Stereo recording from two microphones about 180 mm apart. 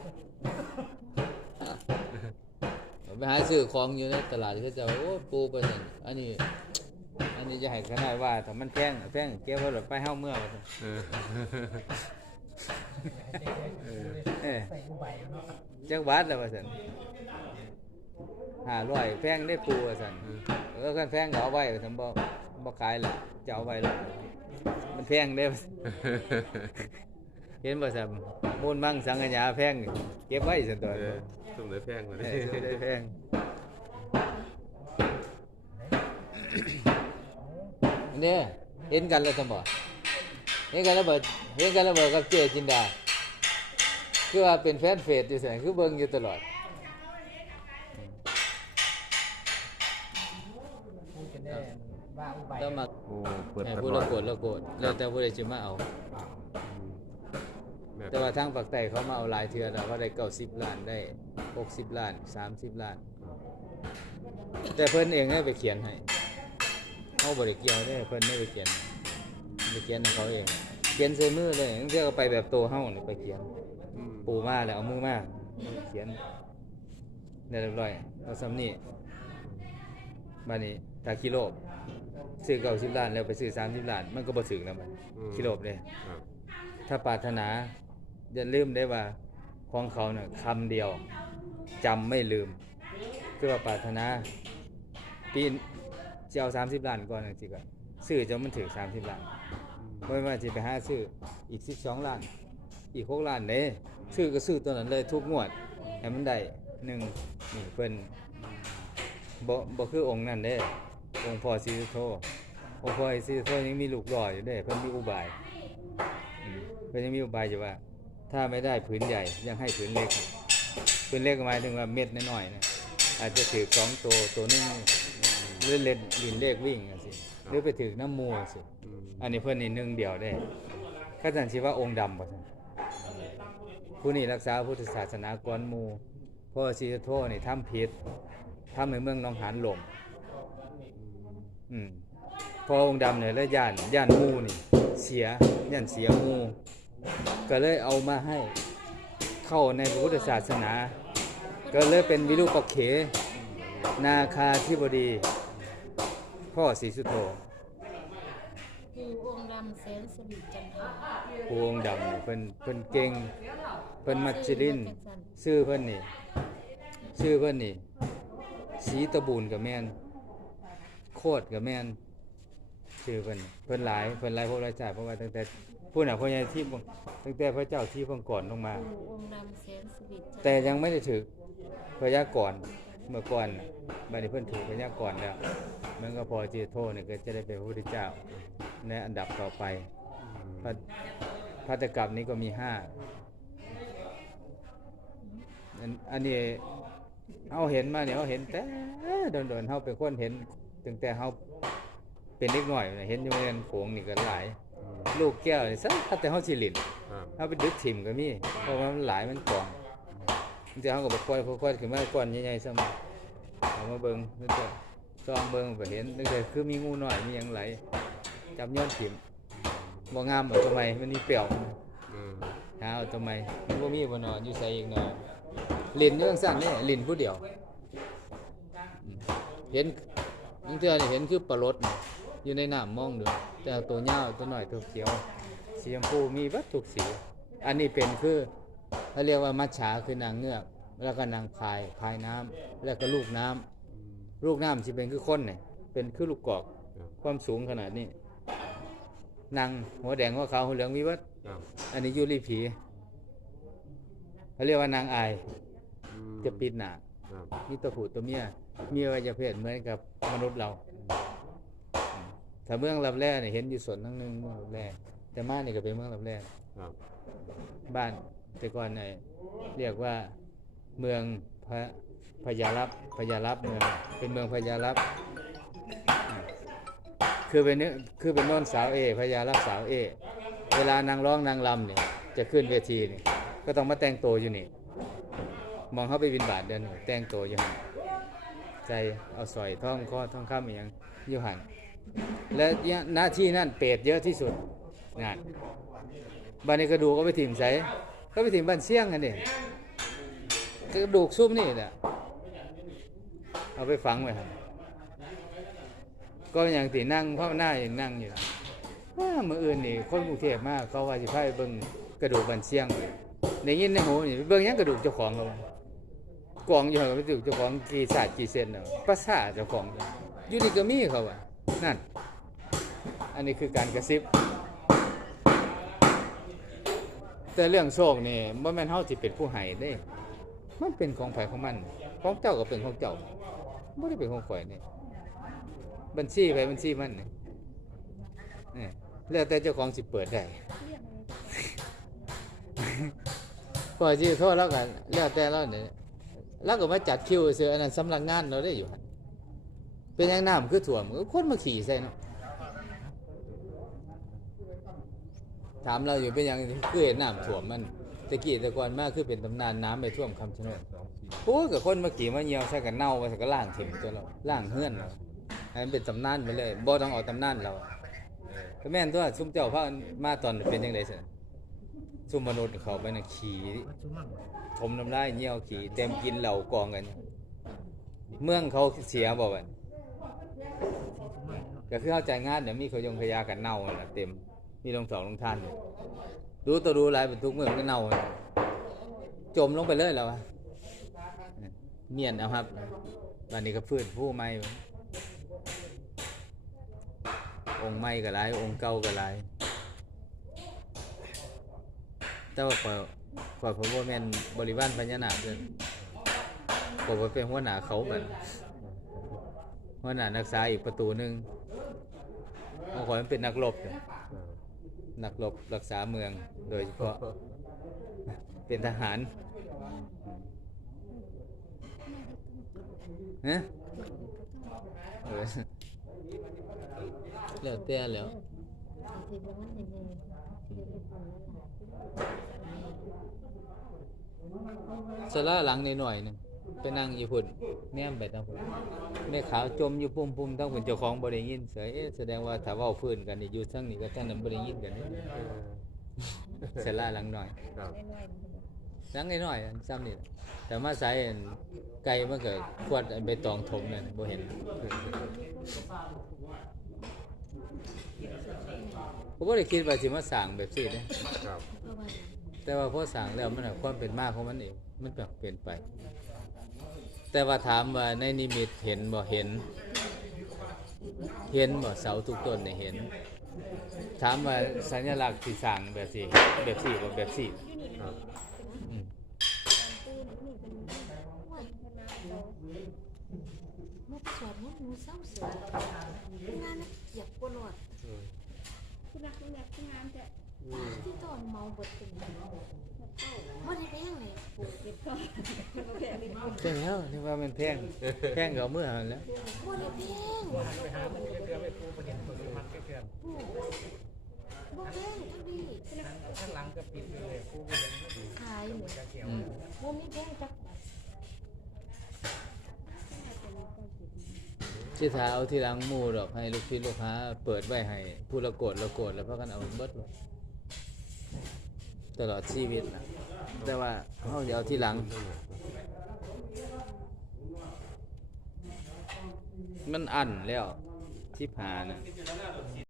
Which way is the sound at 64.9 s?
20° left (ahead or behind).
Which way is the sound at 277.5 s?
10° left (ahead or behind).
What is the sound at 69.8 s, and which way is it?
Speech, 20° left (ahead or behind).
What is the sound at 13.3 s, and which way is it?
Speech, 15° left (ahead or behind).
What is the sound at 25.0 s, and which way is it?
Speech, 10° left (ahead or behind).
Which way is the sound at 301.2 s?
20° left (ahead or behind).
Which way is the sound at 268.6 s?
15° left (ahead or behind).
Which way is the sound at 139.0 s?
15° left (ahead or behind).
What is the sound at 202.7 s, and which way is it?
A man's voice, 10° left (ahead or behind).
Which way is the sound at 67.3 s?
20° left (ahead or behind).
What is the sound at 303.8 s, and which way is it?
Speech, 15° left (ahead or behind).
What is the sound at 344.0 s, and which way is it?
Speech, 25° left (ahead or behind).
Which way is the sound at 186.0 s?
15° left (ahead or behind).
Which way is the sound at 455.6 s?
20° left (ahead or behind).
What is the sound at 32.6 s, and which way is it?
Speech, 15° left (ahead or behind).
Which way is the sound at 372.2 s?
15° left (ahead or behind).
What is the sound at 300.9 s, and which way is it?
Speech, 15° left (ahead or behind).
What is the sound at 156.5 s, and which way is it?
Speech, 15° left (ahead or behind).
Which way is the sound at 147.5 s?
15° left (ahead or behind).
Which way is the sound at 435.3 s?
25° left (ahead or behind).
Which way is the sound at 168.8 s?
15° left (ahead or behind).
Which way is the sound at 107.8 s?
15° left (ahead or behind).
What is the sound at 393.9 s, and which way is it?
A man's voice, 15° left (ahead or behind).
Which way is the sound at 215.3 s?
10° left (ahead or behind).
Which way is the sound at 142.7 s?
15° left (ahead or behind).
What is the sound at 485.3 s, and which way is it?
Speech, 40° left (ahead or behind).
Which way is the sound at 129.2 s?
5° left (ahead or behind).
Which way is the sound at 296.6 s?
15° left (ahead or behind).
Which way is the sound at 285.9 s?
15° left (ahead or behind).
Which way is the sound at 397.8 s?
15° left (ahead or behind).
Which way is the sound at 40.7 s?
25° left (ahead or behind).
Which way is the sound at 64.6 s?
30° left (ahead or behind).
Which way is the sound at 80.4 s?
15° left (ahead or behind).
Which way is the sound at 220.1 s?
20° left (ahead or behind).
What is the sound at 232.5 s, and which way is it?
A man's voice, 25° left (ahead or behind).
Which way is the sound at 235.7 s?
10° left (ahead or behind).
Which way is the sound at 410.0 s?
15° left (ahead or behind).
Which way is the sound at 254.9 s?
15° left (ahead or behind).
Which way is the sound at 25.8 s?
5° right (ahead or behind).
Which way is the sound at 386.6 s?
15° left (ahead or behind).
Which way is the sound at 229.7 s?
25° left (ahead or behind).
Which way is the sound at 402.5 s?
15° left (ahead or behind).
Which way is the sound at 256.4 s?
15° left (ahead or behind).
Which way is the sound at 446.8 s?
20° left (ahead or behind).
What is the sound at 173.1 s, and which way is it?
Speech, 15° left (ahead or behind).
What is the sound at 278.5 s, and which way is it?
Speech, 15° left (ahead or behind).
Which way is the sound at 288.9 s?
15° left (ahead or behind).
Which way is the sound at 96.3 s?
15° left (ahead or behind).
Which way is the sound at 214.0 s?
10° left (ahead or behind).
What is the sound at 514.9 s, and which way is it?
Speech, 25° left (ahead or behind).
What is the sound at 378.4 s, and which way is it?
Speech, 15° left (ahead or behind).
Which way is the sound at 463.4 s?
20° left (ahead or behind).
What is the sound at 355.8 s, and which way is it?
Speech, 20° left (ahead or behind).